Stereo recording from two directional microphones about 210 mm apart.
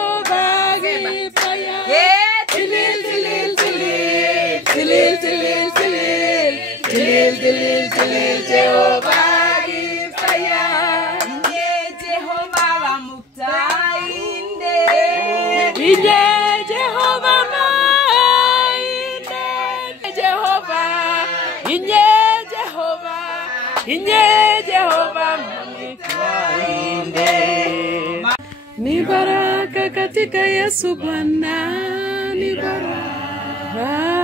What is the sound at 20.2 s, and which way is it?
Music, 10° right (ahead or behind).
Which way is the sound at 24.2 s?
10° right (ahead or behind).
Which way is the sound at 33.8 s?
10° right (ahead or behind).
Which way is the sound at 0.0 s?
10° left (ahead or behind).